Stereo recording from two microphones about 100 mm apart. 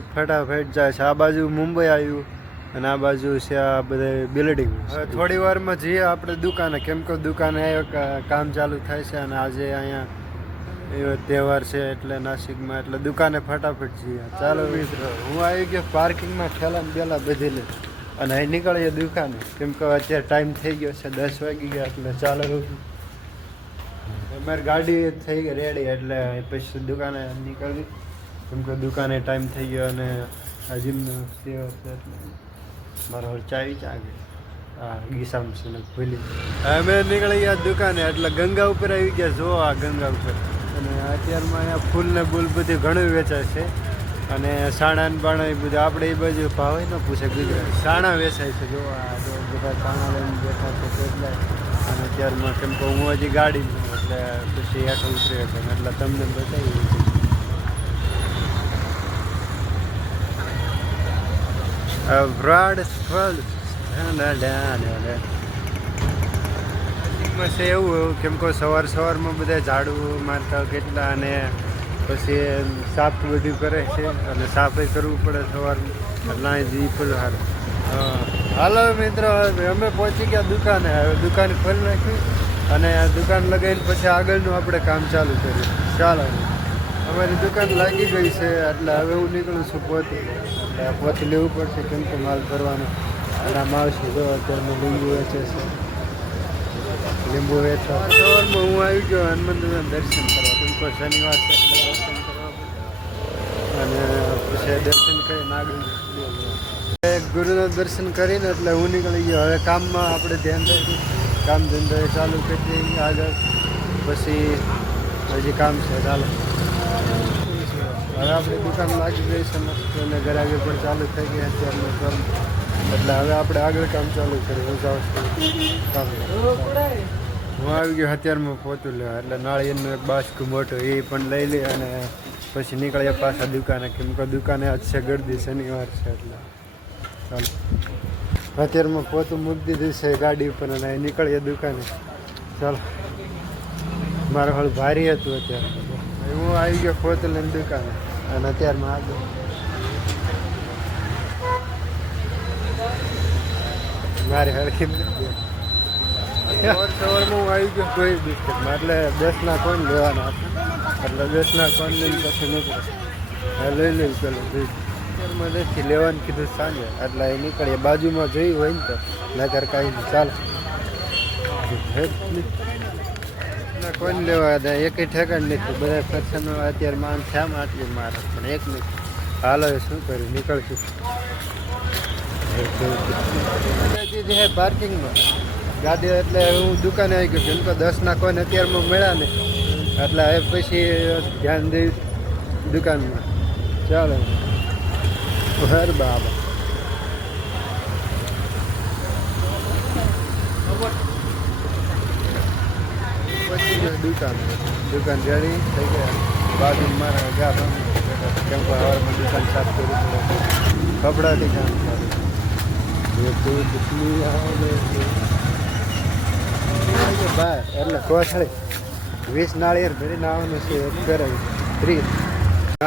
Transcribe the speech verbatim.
ફટાફટ જાય છે. આ બાજુ મુંબઈ આવ્યું અને આ બાજુ છે આ બધા બિલ્ડિંગ. હવે થોડી વારમાં જઈએ આપણે દુકાને, કેમ કે દુકાને કામ ચાલુ થાય છે અને આજે અહીંયા એવો તહેવાર છે એટલે નાસિકમાં, એટલે દુકાને ફટાફટ જઈએ. ચાલો મિત્રો, હું આવી ગયો પાર્કિંગમાં, ઠેલા બેલા બધી લે અને અહીં નીકળીએ દુકાને, કેમ કે અત્યારે ટાઈમ થઈ ગયો છે, દસ વાગી ગયા. એટલે ચાલો અમારી ગાડી થઈ ગઈ રેડી, એટલે પછી દુકાને નીકળી, કેમ કે દુકાને ટાઈમ થઈ ગયો અને હજીમનો સેવા છે એટલે મારો ચાવી ચાગે હા ગીસામ છે ને ભૂલી. અમે નીકળી ગયા દુકાને, એટલે ગંગા ઉપર આવી ગયા. જો આ ગંગા ઉપર, અને અત્યારમાં અહીંયા ફૂલ ને બુલ બધું ઘણું વેચાય છે અને સાણા ને બાણા એ બધું આપણે એ બાજુ ભાવે ન પૂછે ગુજરાત સાણા વેચાય છે. જો આ જો બધા સાણા લઈને બેઠા છે એટલે, અને અત્યારમાં કેમ કે હું હજી ગાડી એટલે પછી હેઠ ઉતરે છે એટલે તમને બતાવી. બ્રાડ સ્થળ છે એવું, કેમ કે સવાર સવારમાં બધા ઝાડુ મારતા કેટલા અને પછી સાફ બધું કરે છે અને સાફે કરવું પડે સવારમાં, એટલે અહીં પર સારું. હાલો મિત્રો, અમે પહોંચી ગયા દુકાને. હવે દુકાન ખોલી નાખી અને દુકાન લગાવીને પછી આગળનું આપણે કામ ચાલુ કર્યું. ચાલો, અમારી દુકાન લાગી ગઈ છે એટલે હવે હું નીકળું છું પોતે. એટલે પોતે લેવું પડશે કેમ કે માલ ભરવાનો. અને આ માલ છે જો અત્યારમાં લીંબુ વેચે છે, લીંબુ વેચવા સવારમાં હું આવી ગયો હનુમાન દર્શન કરવા, કેમ કે શનિવાર છે એટલે દર્શન કરવા અને પછી દર્શન કરીને આગળ ગુરુના દર્શન કરીને એટલે હું નીકળી ગયો. હવે કામમાં આપણે ધ્યાન રાખીએ, કામ ધંધો ચાલુ કરી દઈએ આગળ, પછી હજી કામ છે. ચાલો, હવે આપણી દુકાન લાગી ગઈ છે મસ્ત અને ગરાગી પણ ચાલુ થઈ ગઈ અત્યારનું કામ, એટલે હવે આપણે આગળ કામ ચાલુ કરીએ. હું જાઉં છું કામ, હું આવી ગયો અત્યારમાં પોતું લેવા, એટલે નાળિયેરનું એક બાસ્કું મોટું એ પણ લઈ લે અને પછી નીકળ્યા પાછા દુકાને, કેમ કે દુકાને આજ છે ગરદી, શનિવાર છે એટલે. ચાલો, અત્યારમાં પોતું મૂકી દીધું છે ગાડી ઉપર અને નીકળીએ દુકાને. ચાલો, મારું હળ ભારી હતું અત્યારે. હું આવી ગયો પોતું લઈને દુકાને અને અત્યારમાં આગળ મારે હળખી નથી. સવારમાં હું આવી ગયો કોઈ બિસ્કિટમાં, એટલે દસના કોણ લેવાના હતા, એટલે દસના કોણ લઈને પછી નીકળે લઈ લઈ પેલો અત્યારમાં નથી લેવાનું કીધું સાંજે, એટલે એ નીકળીએ. બાજુમાં જોઈ હોય ને તો નગર કાંઈ નહીં. ચાલો, કોઈને લેવા હતા એક ઠેકાણ નથી, બધા ખર્ચાનો અત્યારે માંગ થયા આટલી મારે પણ એક નથી. હાલો શું કર્યું, નીકળશું પાર્કિંગમાં ગાડી. એટલે હું દુકાને આવી ગયો, કેમ કે દસના કોઈને અત્યારમાં મળ્યા ને, એટલે હવે પછી ધ્યાન દઈશ દુકાનમાં. ચાલો, હર બાબા દુકાન દુકાન રેડી થઈ ગયા. બાજુ મારા ગા કેમ કે હવારમાં દુકાન સાફ કરવું પડે, કપડાથી કામ કરે. બહાર એટલે કોથળી વીસ નાળિયેર ભરીને આવવાનું છે, કરાવી ત્રીસ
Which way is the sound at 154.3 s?
5° right (ahead or behind).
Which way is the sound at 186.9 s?
Centre (ahead or behind).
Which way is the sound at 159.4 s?
5° left (ahead or behind).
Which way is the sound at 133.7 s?
10° left (ahead or behind).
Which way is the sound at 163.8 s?
20° left (ahead or behind).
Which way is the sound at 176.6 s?
15° right (ahead or behind).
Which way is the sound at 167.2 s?
25° left (ahead or behind).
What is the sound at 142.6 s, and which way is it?
Speech, 15° left (ahead or behind).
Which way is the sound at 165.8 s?
15° left (ahead or behind).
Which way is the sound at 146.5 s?
5° left (ahead or behind).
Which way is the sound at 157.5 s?
10° left (ahead or behind).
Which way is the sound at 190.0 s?
10° left (ahead or behind).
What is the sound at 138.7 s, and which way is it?
Speech, 40° left (ahead or behind).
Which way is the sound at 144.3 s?
10° left (ahead or behind).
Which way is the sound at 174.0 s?
Centre (ahead or behind).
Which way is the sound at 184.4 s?
15° left (ahead or behind).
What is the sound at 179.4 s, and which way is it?
Speech, 10° left (ahead or behind).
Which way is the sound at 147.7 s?
10° right (ahead or behind).